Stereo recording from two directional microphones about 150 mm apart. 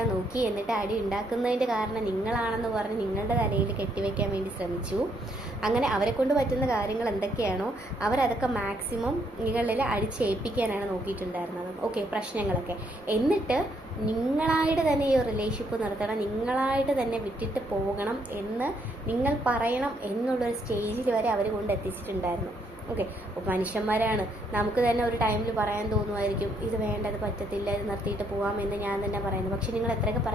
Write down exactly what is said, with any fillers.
നോക്കി. എന്നിട്ട് അടി ഉണ്ടാക്കുന്നതിൻ്റെ കാരണം നിങ്ങളാണെന്ന് പറഞ്ഞ് നിങ്ങളുടെ തലയിൽ കെട്ടിവെക്കാൻ വേണ്ടി ശ്രമിച്ചു. അങ്ങനെ അവരെ കൊണ്ട് പറ്റുന്ന കാര്യങ്ങൾ എന്തൊക്കെയാണോ അവരതൊക്കെ മാക്സിമം നിങ്ങളിൽ അടിച്ചേൽപ്പിക്കാനാണ് നോക്കിയിട്ടുണ്ടായിരുന്നത്. ഓക്കെ, പ്രശ്നങ്ങളൊക്കെ. എന്നിട്ട് നിങ്ങളായിട്ട് തന്നെ ഈ റിലേഷൻഷിപ്പ് നിർത്തണം, നിങ്ങളായിട്ട് തന്നെ വിട്ടിട്ട് പോകണം എന്ന് നിങ്ങൾ പറയണം എന്നുള്ളൊരു സ്റ്റേജിൽ വരെ അവർ കൊണ്ട് എത്തിച്ചിട്ടുണ്ടായിരുന്നു. ഓക്കെ, മനുഷ്യന്മാരാണ്, നമുക്ക് തന്നെ ഒരു ടൈമിൽ പറയാൻ തോന്നുമായിരിക്കും ഇത് വേണ്ടത് പറ്റത്തില്ല, ഇത് നിർത്തിയിട്ട് പോകാമെന്ന് ഞാൻ തന്നെ പറയുന്നു. പക്ഷെ നിങ്ങൾ എത്രയൊക്കെ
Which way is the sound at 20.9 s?
10° right (ahead or behind).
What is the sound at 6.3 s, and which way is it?
A woman's voice, 20° left (ahead or behind).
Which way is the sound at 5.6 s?
5° right (ahead or behind).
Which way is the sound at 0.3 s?
5° right (ahead or behind).